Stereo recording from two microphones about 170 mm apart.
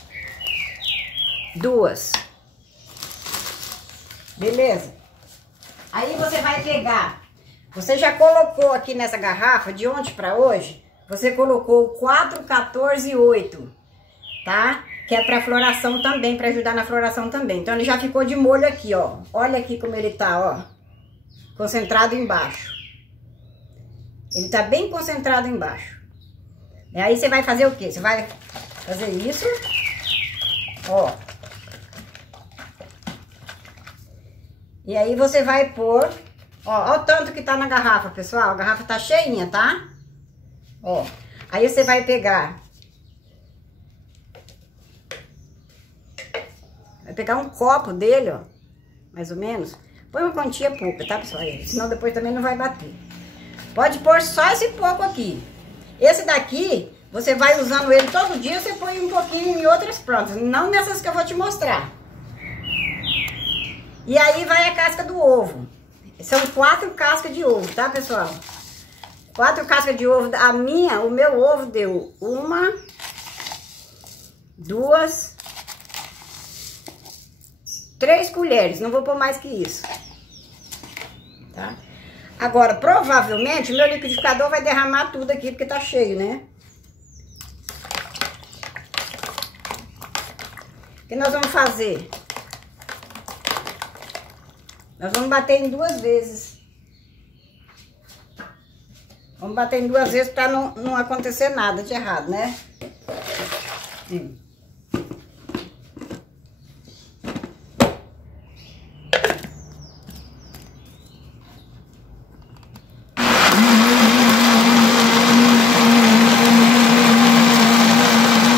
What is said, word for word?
Duas. Beleza? Aí você vai pegar, você já colocou aqui nessa garrafa, de ontem pra hoje, você colocou quatro, quatorze e oito, tá? Que é pra floração também, pra ajudar na floração também. Então ele já ficou de molho aqui, ó. Olha aqui como ele tá, ó. Concentrado embaixo. Ele tá bem concentrado embaixo. E aí você vai fazer o quê? Você vai fazer isso, ó. E aí você vai pôr, ó, ó o tanto que tá na garrafa, pessoal. A garrafa tá cheinha, tá? Ó, aí você vai pegar, vai pegar um copo dele, ó, mais ou menos. Põe uma quantia pouca, tá, pessoal? Senão depois também não vai bater. Pode pôr só esse pouco aqui. Esse daqui, você vai usando ele todo dia, você põe um pouquinho em outras plantas, não nessas que eu vou te mostrar. E aí vai a casca do ovo. São quatro cascas de ovo, tá, pessoal? Quatro cascas de ovo. A minha, o meu ovo deu uma, duas, três colheres. Não vou pôr mais que isso, tá? Agora, provavelmente, o meu liquidificador vai derramar tudo aqui, porque tá cheio, né? O que nós vamos fazer? Nós vamos bater em duas vezes. Vamos bater em duas vezes para não, não acontecer nada de errado, né? Hum.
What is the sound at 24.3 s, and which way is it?
A woman's voice, 15° right (ahead or behind).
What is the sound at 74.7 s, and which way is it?
Speech, 10° left (ahead or behind).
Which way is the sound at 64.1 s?
Centre (ahead or behind).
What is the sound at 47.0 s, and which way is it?
Speech, centre (ahead or behind).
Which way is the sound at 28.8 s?
10° left (ahead or behind).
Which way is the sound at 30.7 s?
5° left (ahead or behind).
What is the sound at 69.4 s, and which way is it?
Speech, 10° left (ahead or behind).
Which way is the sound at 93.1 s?
5° left (ahead or behind).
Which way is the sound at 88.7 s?
Centre (ahead or behind).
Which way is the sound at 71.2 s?
15° left (ahead or behind).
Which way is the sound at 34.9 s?
5° left (ahead or behind).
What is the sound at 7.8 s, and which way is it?
A woman's voice, 15° left (ahead or behind).